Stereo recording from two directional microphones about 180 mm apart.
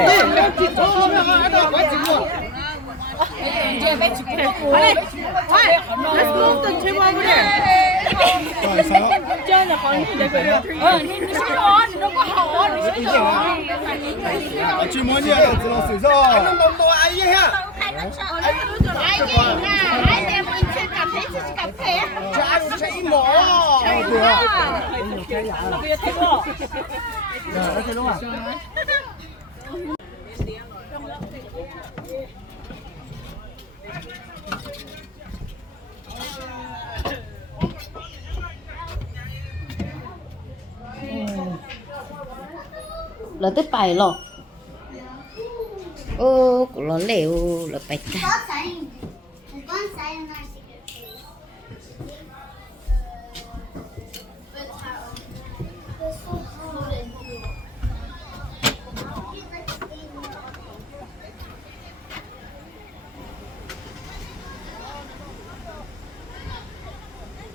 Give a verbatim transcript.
Let's move the table over there. 这样的好，你得给我。嗯，你你是我，你都不好，你是我。去摸你，知道手上。还能摸摸阿姨下。阿姨呐，阿姨我去干杯，自己干杯。家是吃一毛。对啊。不要太多。来，太多啊。là tới bài lo ô của nó lều là bài ta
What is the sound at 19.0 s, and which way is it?
Speech, 5° right (ahead or behind).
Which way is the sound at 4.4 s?
55° right (ahead or behind).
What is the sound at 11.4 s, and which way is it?
Speech, 5° right (ahead or behind).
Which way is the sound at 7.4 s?
Centre (ahead or behind).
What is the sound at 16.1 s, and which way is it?
A man's voice, 55° left (ahead or behind).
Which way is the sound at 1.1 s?
60° left (ahead or behind).